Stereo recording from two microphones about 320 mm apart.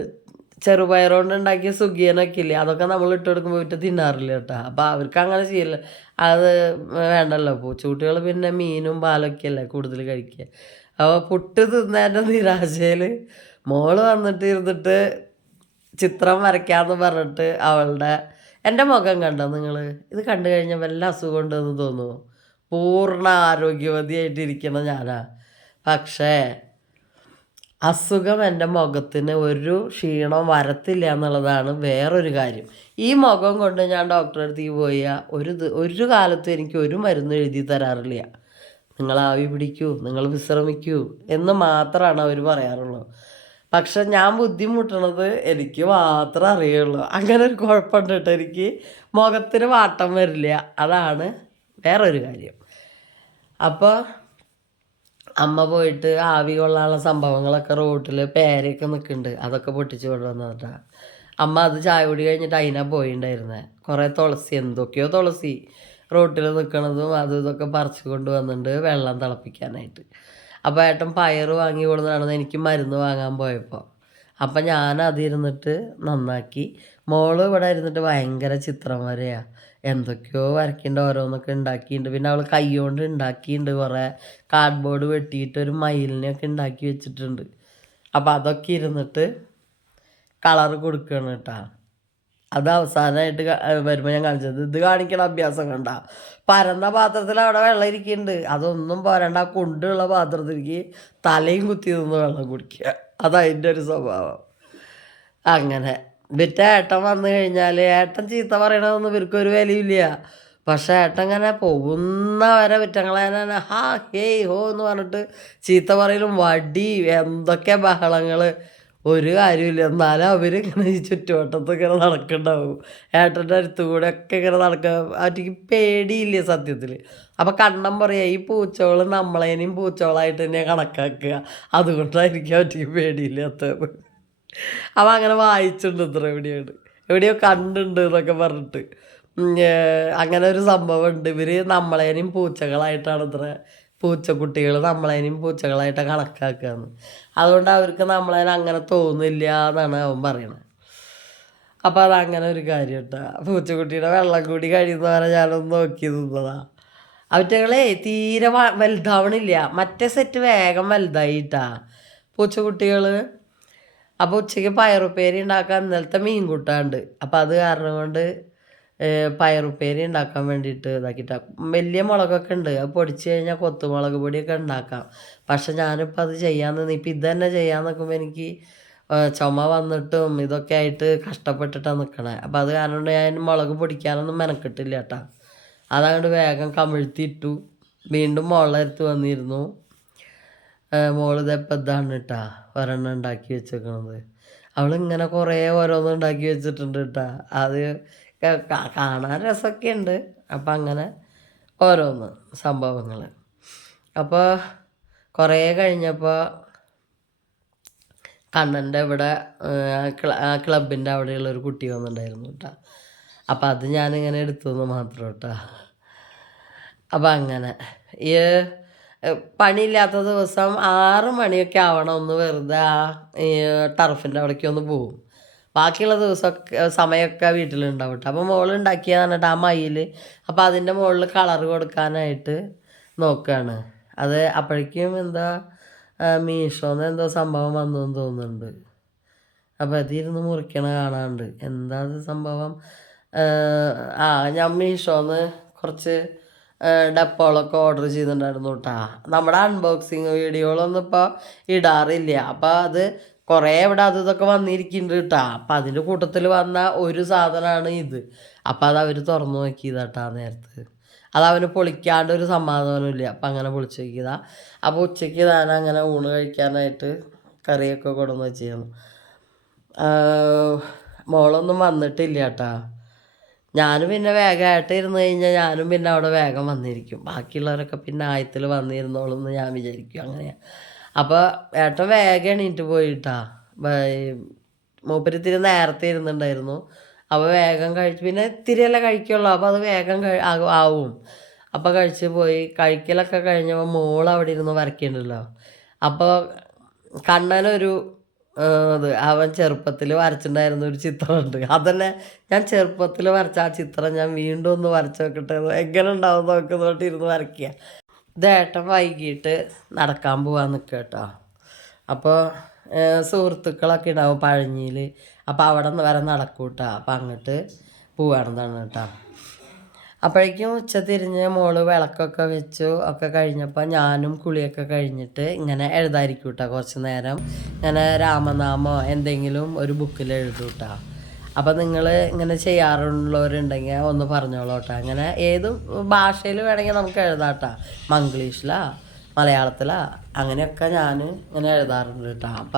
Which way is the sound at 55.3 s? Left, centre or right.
Centre.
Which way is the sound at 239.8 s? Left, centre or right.
Centre.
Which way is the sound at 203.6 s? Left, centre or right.
Centre.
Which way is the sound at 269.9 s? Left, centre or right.
Centre.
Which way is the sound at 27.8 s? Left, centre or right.
Centre.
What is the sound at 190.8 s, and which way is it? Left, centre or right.
Speech, centre.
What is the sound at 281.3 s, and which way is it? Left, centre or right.
Speech, centre.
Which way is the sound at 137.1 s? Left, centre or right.
Centre.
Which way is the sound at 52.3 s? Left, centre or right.
Centre.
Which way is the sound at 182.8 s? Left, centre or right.
Centre.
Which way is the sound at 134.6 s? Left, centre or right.
Centre.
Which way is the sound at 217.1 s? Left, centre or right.
Centre.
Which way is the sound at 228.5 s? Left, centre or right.
Centre.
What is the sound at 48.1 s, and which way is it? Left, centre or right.
Speech, right.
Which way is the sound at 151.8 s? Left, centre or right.
Centre.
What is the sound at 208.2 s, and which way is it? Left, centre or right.
Speech, centre.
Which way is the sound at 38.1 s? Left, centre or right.
Right.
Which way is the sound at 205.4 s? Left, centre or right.
Centre.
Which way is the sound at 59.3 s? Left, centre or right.
Centre.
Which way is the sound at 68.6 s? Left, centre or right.
Centre.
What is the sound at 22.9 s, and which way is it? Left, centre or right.
A woman's voice, centre.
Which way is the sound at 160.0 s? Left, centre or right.
Centre.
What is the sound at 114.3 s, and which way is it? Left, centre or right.
Speech, centre.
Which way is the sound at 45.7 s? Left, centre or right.
Centre.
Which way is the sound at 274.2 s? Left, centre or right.
Centre.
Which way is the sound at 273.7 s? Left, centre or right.
Centre.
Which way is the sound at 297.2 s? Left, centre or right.
Centre.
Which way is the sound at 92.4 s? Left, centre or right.
Centre.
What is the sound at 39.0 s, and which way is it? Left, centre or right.
A man's voice, centre.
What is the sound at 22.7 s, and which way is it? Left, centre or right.
Speech, centre.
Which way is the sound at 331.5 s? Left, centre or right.
Centre.